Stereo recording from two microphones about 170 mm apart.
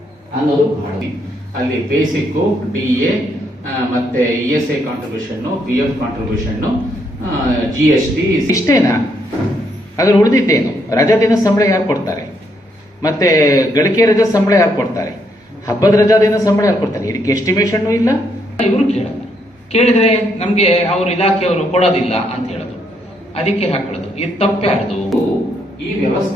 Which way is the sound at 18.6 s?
40° left (ahead or behind).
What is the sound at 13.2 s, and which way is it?
Speech, 20° left (ahead or behind).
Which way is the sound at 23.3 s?
35° left (ahead or behind).